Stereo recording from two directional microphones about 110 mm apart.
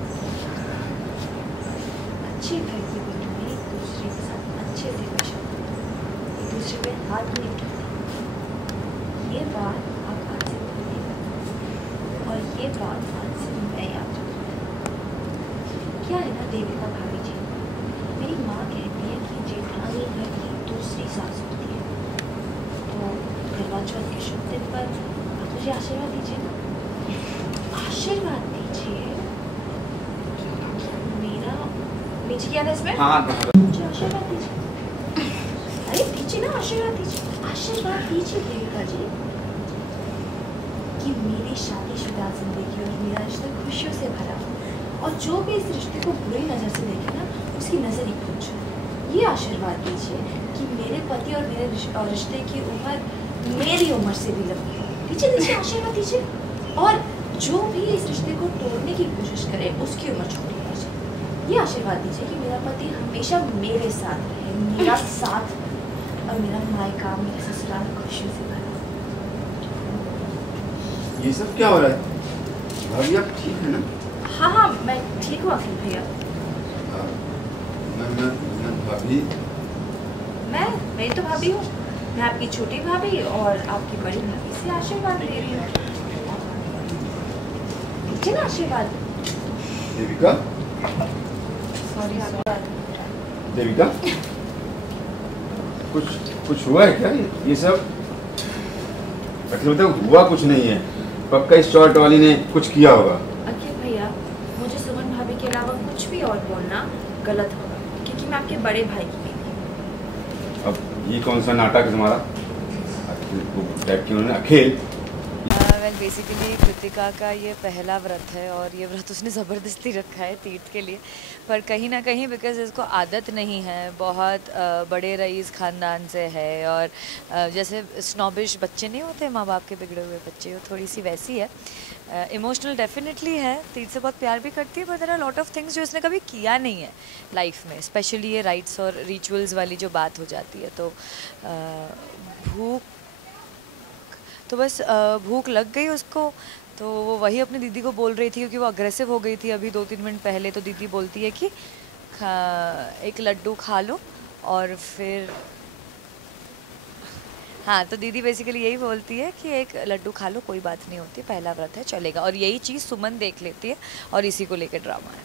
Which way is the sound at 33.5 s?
Centre (ahead or behind).